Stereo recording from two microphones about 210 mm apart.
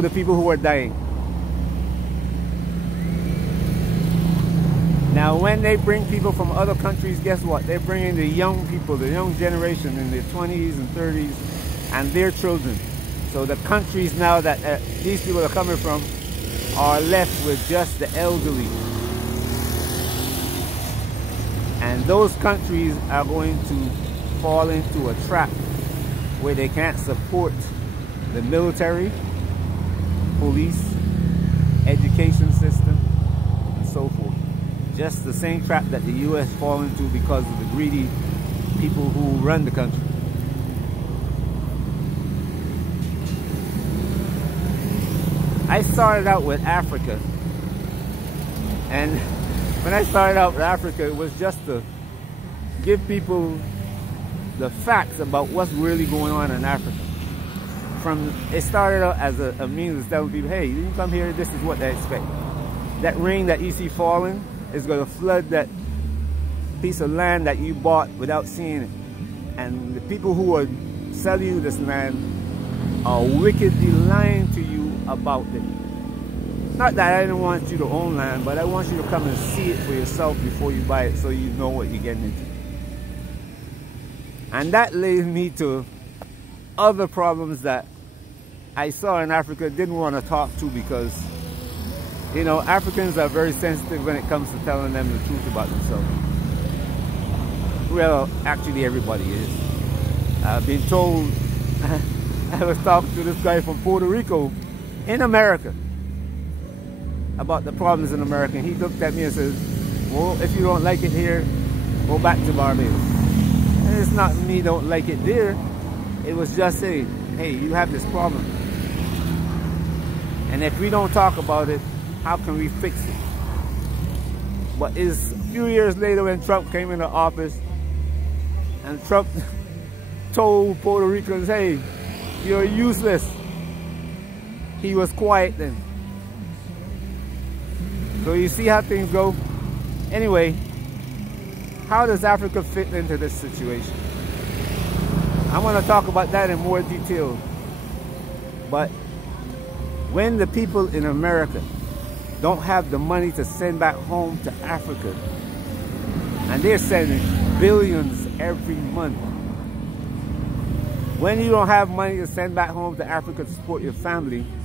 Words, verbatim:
the people who are dying. Now when they bring people from other countries, guess what? They're bringing the young people, the young generation in their twenties and thirties and their children. So the countries now that uh, these people are coming from are left with just the elderly. And those countries are going to fall into a trap where they can't support the military, police, education system, and so forth. Just the same trap that the U S fall into because of the greedy people who run the country. I started out with Africa, and when I started out with Africa, it was just to give people the facts about what's really going on in Africa. From it started out as a, a means of telling people, hey, you come here, this is what they expect. That rain that you see falling is going to flood that piece of land that you bought without seeing it. And the people who are selling you this land are wickedly lying to you about it. Not that I don't want you to own land, but I want you to come and see it for yourself before you buy it, so you know what you're getting into. And that led me to other problems that I saw in Africa, didn't want to talk to, because you know, Africans are very sensitive when it comes to telling them the truth about themselves. Well, actually everybody is. I've been told, I was talking to this guy from Puerto Rico in America about the problems in America. And he looked at me and says, well, if you don't like it here, go back to Barbados. And it's not me don't like it there. It was just saying, hey, you have this problem. And if we don't talk about it, how can we fix it? But it's a few years later when Trump came into office, and Trump told Puerto Ricans, hey, you're useless. He was quiet then. So you see how things go? Anyway, how does Africa fit into this situation? I want to talk about that in more detail. But when the people in America don't have the money to send back home to Africa, and they're sending billions every month. When you don't have money to send back home to Africa to support your family,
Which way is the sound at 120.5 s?
10° right (ahead or behind).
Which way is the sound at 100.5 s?
5° right (ahead or behind).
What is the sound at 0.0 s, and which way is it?
Speech, 10° right (ahead or behind).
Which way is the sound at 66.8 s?
10° right (ahead or behind).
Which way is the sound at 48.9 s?
5° right (ahead or behind).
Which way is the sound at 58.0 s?
10° right (ahead or behind).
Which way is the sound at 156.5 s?
10° right (ahead or behind).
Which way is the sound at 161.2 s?
10° right (ahead or behind).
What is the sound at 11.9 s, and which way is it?
Speech, 10° right (ahead or behind).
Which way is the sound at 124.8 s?
10° right (ahead or behind).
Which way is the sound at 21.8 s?
10° right (ahead or behind).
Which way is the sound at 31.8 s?
10° right (ahead or behind).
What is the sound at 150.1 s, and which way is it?
Speech, 10° right (ahead or behind).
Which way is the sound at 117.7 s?
10° right (ahead or behind).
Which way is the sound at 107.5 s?
10° right (ahead or behind).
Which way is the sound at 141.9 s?
10° right (ahead or behind).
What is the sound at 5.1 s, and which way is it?
Speech, 10° right (ahead or behind).